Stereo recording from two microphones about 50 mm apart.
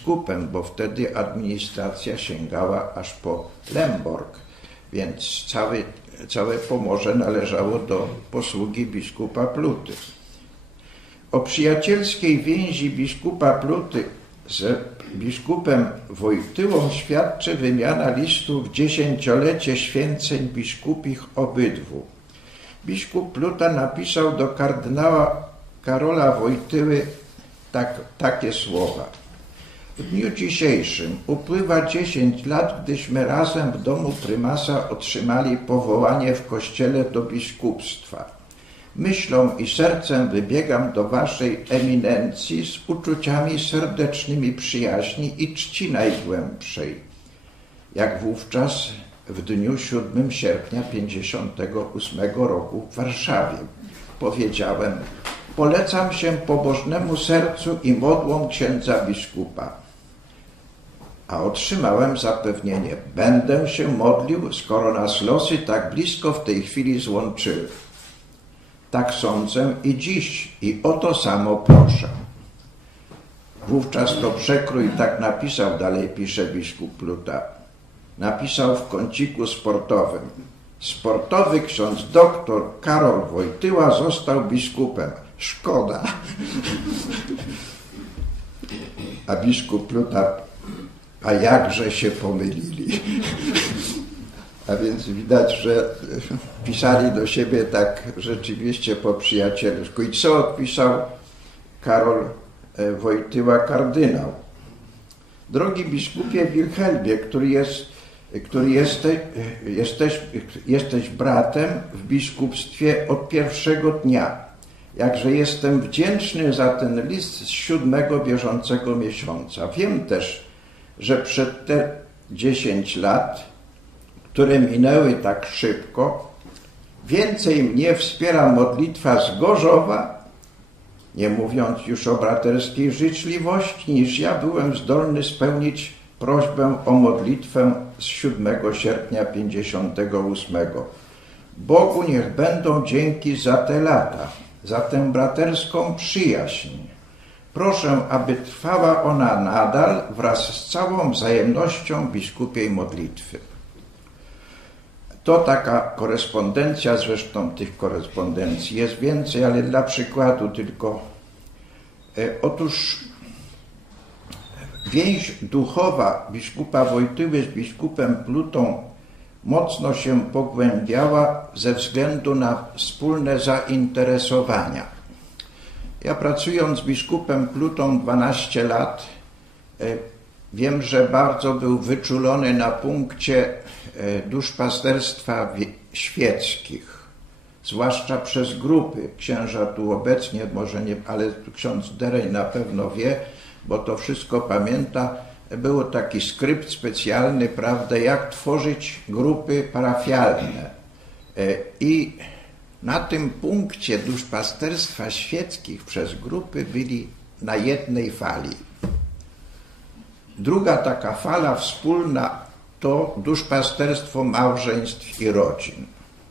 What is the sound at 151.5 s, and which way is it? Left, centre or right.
Speech, centre.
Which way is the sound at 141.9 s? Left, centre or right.
Centre.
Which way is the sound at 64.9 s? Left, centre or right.
Centre.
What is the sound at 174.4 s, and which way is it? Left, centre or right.
A man's voice, centre.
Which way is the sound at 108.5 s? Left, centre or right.
Centre.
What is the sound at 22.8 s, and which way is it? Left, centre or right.
A man's voice, centre.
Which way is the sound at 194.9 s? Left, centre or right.
Centre.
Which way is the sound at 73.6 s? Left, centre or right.
Centre.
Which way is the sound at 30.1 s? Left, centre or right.
Centre.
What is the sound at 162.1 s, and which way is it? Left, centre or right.
Speech, centre.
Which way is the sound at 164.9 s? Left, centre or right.
Centre.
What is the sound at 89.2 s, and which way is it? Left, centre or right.
Speech, centre.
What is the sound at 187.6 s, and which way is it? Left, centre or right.
A man's voice, centre.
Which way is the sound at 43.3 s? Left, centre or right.
Centre.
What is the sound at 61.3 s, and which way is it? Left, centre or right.
Speech, centre.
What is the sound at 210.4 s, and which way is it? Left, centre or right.
Speech, centre.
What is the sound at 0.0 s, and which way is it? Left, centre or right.
Speech, centre.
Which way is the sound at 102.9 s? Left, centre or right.
Centre.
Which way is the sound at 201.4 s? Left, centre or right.
Centre.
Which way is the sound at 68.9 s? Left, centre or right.
Centre.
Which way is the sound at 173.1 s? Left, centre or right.
Centre.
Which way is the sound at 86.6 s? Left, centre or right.
Centre.